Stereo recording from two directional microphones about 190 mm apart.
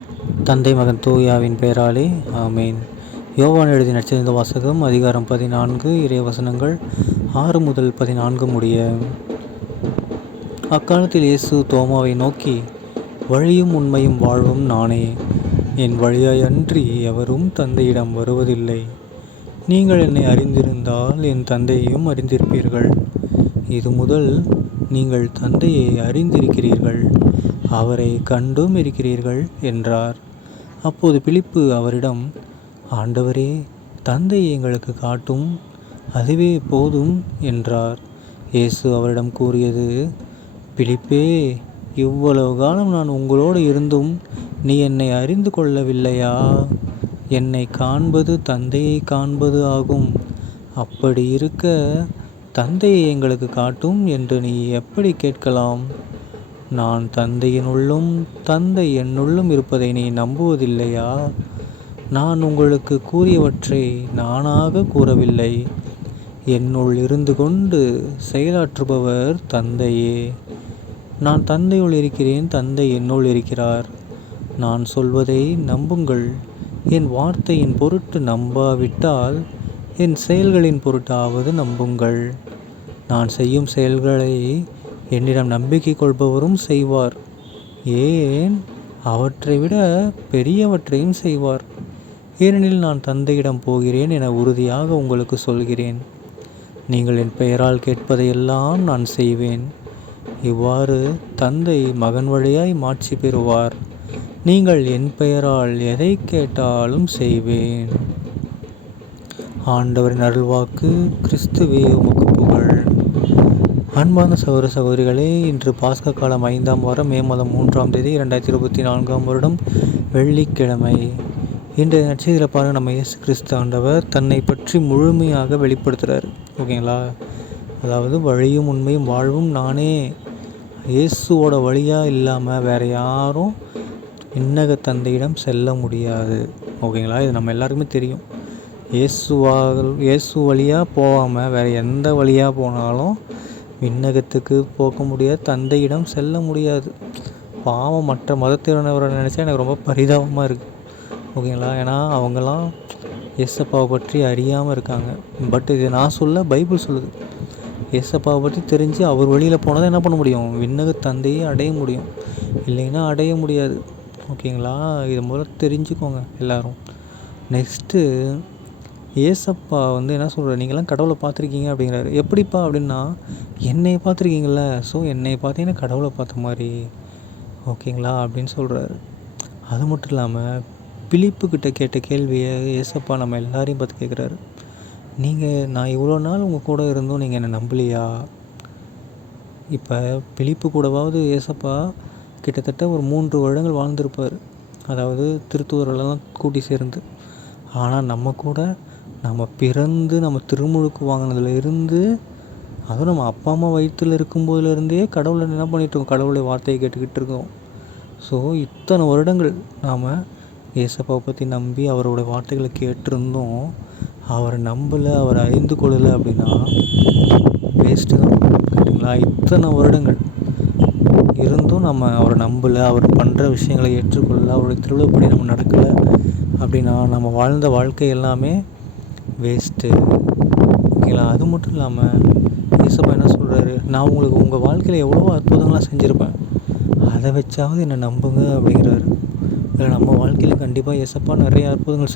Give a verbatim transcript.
தந்தை மகன் தூயாவின் பெயராலே ஆமேன். யோவான் எழுதி நற்செய்தி வாசகம் அதிகாரம் பதினான்கு இறைவசனங்கள் ஆறு முதல் பதினான்கு முடிய. அக்காலத்தில் இயேசு தோமாவை நோக்கி, வழியும் உண்மையும் வாழ்வும் நானே. என் வழியாய் அன்றி எவரும் தந்தையிடம் வருவதில்லை. நீங்கள் என்னை அறிந்திருந்தால் என் தந்தையையும் அறிந்திருப்பீர்கள். இது முதல் நீங்கள் தந்தையை அறிந்திருக்கிறீர்கள், அவரை கண்டும் இருக்கிறீர்கள் என்றார். அப்போது பிலிப்பு அவரிடம், ஆண்டவரே, தந்தையை எங்களுக்கு காட்டும், அதுவே போதும் என்றார். இயேசு அவரிடம் கூறியது, பிலிப்பே, இவ்வளவு காலம் நான் உங்களோடு இருந்தும் நீ என்னை அறிந்து கொள்ளவில்லையா? என்னை காண்பது தந்தையை காண்பது ஆகும். அப்படி இருக்க தந்தையை எங்களுக்கு காட்டும் என்று நீ எப்படி கேட்கலாம்? நான் தந்தையினுள்ளும் தந்தை என்னுள்ளும் இருப்பதை நீ நம்புவதில்லையா? நான் உங்களுக்கு கூறியவற்றை நானாக கூறவில்லை. என்னுள் இருந்து கொண்டு செயலாற்றுபவர் தந்தையே. நான் தந்தையுள் இருக்கிறேன், தந்தை என்னுள் இருக்கிறார். நான் சொல்வதை நம்புங்கள். என் வார்த்தையின் பொருட்டு நம்பாவிட்டால் என் செயல்களின் பொருட்டாவது நம்புங்கள். நான் செய்யும் செயல்களை என்னிடம் நம்பிக்கை கொள்பவரும் செய்வார். ஏன், அவற்றை விட பெரியவற்றையும் செய்வார். ஏனெனில் நான் தந்தையிடம் போகிறேன் என உறுதியாக உங்களுக்கு சொல்கிறேன். நீங்கள் என் பெயரால் கேட்பதையெல்லாம் நான் செய்வேன். இவ்வாறு தந்தை மகன் வழியாய் மாட்சி பெறுவார். நீங்கள் என் பெயரால் எதை கேட்டாலும் செய்வேன். ஆண்டவரின் அருள்வாக்கு. கிறிஸ்துவே உமக்கு புகழ். அன்பான சகோதர சகோதரிகளே, இன்று பாஸ்கா காலம் ஐந்தாம் வாரம் மே மாதம் மூன்றாம் தேதி இரண்டாயிரத்தி இருபத்தி நான்காம் வருடம் வெள்ளிக்கிழமை. இன்றைய நற்செய்தியில் பாருங்கள், நம்ம இயேசு கிறிஸ்து ஆண்டவர் தன்னை பற்றி முழுமையாக வெளிப்படுத்துகிறார். ஓகேங்களா? அதாவது வழியும் உண்மையும் வாழ்வும் நானே. இயேசுவோட வழியாக இல்லாமல் வேறு யாரும் விண்ணக தந்தையிடம் செல்ல முடியாது. ஓகேங்களா? இது நம்ம எல்லாருக்குமே தெரியும். இயேசுவாக இயேசு வழியாக போகாமல் வேறு எந்த வழியாக போனாலும் விண்ணகத்துக்கு போக முடியாது, தந்தையிடம் செல்ல முடியாது. பாவம் மற்ற மதத்தினரை நினச்சா எனக்கு ரொம்ப பரிதாபமாக இருக்குது. ஓகேங்களா? ஏன்னா அவங்கெல்லாம் இயேசப்பாவை பற்றி அறியாமல் இருக்காங்க. பட் இது நான் சொல்ல, பைபிள் சொல்லுது. இயேசப்பாவை பற்றி தெரிஞ்சு அவர் வழியில் போனால் தான் என்ன பண்ண முடியும்? விண்ணக தந்தையை அடைய முடியும். இல்லைன்னா அடைய முடியாது. ஓகேங்களா? இது முதல்ல தெரிஞ்சுக்கோங்க எல்லோரும். நெக்ஸ்ட்டு, ஏசப்பா வந்து என்ன சொல்கிறார், நீங்களாம் கடவுளை பார்த்துருக்கீங்க அப்படிங்கிறாரு. எப்படிப்பா அப்படின்னா, என்னை பார்த்துருக்கீங்கள, ஸோ என்னை பார்த்தீங்கன்னா கடவுளை பார்த்த மாதிரி. ஓகேங்களா? அப்படின்னு சொல்கிறாரு. அது மட்டும் இல்லாமல் பிலிப்புக்கிட்ட கேட்ட கேள்வியை ஏசப்பா நம்ம எல்லாரையும் பார்த்து கேட்குறாரு. நீங்கள் நான் இவ்வளோ நாள் உங்கள் கூட இருந்தும் நீங்கள் என்னை நம்பலையா? இப்போ பிலிப்பு கூடவாவது ஏசப்பா கிட்டத்தட்ட ஒரு மூன்று வருடங்கள் வாழ்ந்திருப்பார், அதாவது திருத்தூதர்களெல்லாம் கூட்டி சேர்ந்து. ஆனால் நம்ம கூட நம்ம பிறந்து நம்ம திருமுழுக்கு வாங்கினதுல இருந்து, அதுவும் நம்ம அப்பா அம்மா வயிற்றில் இருக்கும்போதுலேருந்தே கடவுளை என்ன பண்ணிகிட்ருக்கோம்? கடவுளை வார்த்தையை கேட்டுக்கிட்டு இருக்கோம். ஸோ இத்தனை வருடங்கள் நாம் ஏசப்பாவை பற்றி நம்பி அவரோட வார்த்தைகளை கேட்டிருந்தோம். அவரை நம்பலை, அவரை அறிந்து கொள்ளலை அப்படின்னா வேஸ்ட்டு தான். கேட்டிங்களா? இத்தனை வருடங்கள் இருந்தும் நம்ம அவரை நம்பலை, அவர் பண்ணுற விஷயங்களை ஏற்றுக்கொள்ளலை, அவருடைய திருவிழாப்படி நம்ம நடக்கலை அப்படின்னா நம்ம வாழ்ந்த வாழ்க்கை எல்லாமே வேஸ்ட்டு. ஓகேங்களா? அது மட்டும் இல்லாமல் ஏசப்பா என்ன சொல்கிறாரு, நான் உங்களுக்கு உங்கள் வாழ்க்கையில் எவ்வளவோ அற்புதங்களாக செஞ்சுருப்பேன், அதை வச்சாவது என்னை நம்புங்க அப்படிங்கிறாரு. இல்லை, நம்ம வாழ்க்கையில் கண்டிப்பாக ஏசப்பா நிறைய அற்புதங்கள்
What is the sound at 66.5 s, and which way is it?
Speech, 40° left (ahead or behind).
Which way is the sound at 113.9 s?
45° left (ahead or behind).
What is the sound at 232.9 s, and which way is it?
Speech, 45° left (ahead or behind).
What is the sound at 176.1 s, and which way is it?
Speech, 40° left (ahead or behind).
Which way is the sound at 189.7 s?
40° left (ahead or behind).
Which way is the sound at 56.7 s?
40° left (ahead or behind).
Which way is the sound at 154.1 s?
45° left (ahead or behind).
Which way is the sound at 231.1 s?
45° left (ahead or behind).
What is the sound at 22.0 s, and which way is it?
Speech, 45° left (ahead or behind).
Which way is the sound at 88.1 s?
45° left (ahead or behind).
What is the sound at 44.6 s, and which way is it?
Speech, 40° left (ahead or behind).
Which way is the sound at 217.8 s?
40° left (ahead or behind).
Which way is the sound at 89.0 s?
45° left (ahead or behind).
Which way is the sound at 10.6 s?
45° left (ahead or behind).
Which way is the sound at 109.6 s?
45° left (ahead or behind).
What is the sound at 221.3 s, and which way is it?
Speech, 40° left (ahead or behind).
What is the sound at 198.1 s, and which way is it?
Speech, 40° left (ahead or behind).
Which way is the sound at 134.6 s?
45° left (ahead or behind).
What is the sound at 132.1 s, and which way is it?
Speech, 45° left (ahead or behind).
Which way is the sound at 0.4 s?
45° left (ahead or behind).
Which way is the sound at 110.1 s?
45° left (ahead or behind).